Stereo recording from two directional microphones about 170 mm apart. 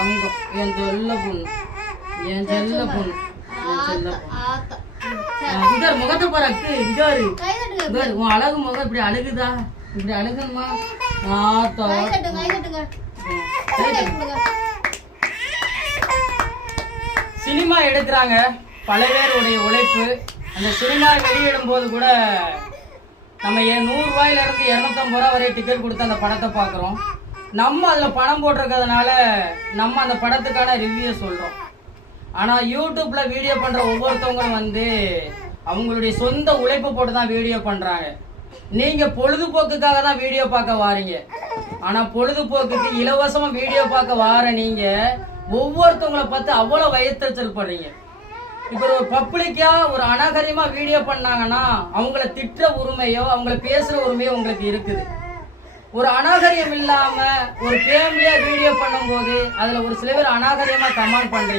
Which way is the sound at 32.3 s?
15° right (ahead or behind).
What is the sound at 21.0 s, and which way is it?
A man's voice, 15° right (ahead or behind).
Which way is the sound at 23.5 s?
15° right (ahead or behind).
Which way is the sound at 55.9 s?
15° right (ahead or behind).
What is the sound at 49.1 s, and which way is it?
Speech, 15° right (ahead or behind).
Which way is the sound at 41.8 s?
15° right (ahead or behind).